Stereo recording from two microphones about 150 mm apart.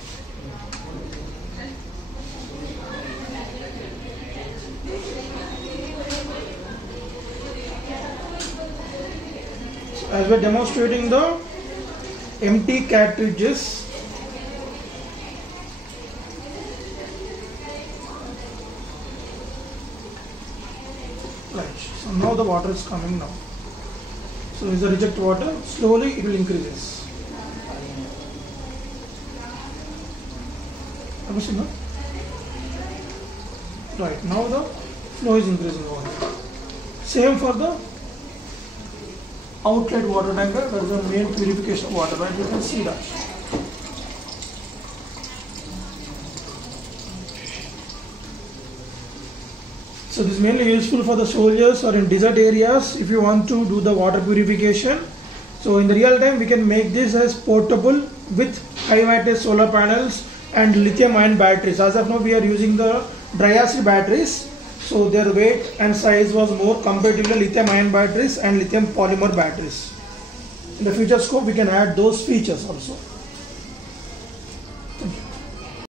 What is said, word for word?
As we are demonstrating the empty cartridges, right, so now the water is coming now. So is the reject water, slowly it will increase. Right, now the flow is increasing over. Same for the outlet water tanker, that is the main purification of water, right? You can see that. So this is mainly useful for the soldiers or in desert areas if you want to do the water purification. So in the real time we can make this as portable with high wattage solar panels and lithium ion batteries. As of now we are using the dry acid batteries. So their weight and size was more comparatively lithium ion batteries and lithium polymer batteries. In the future scope we can add those features also.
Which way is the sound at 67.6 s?
45° right (ahead or behind).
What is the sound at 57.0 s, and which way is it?
A man's voice, 45° right (ahead or behind).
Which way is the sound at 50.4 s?
55° right (ahead or behind).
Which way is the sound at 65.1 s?
50° right (ahead or behind).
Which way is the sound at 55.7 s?
45° right (ahead or behind).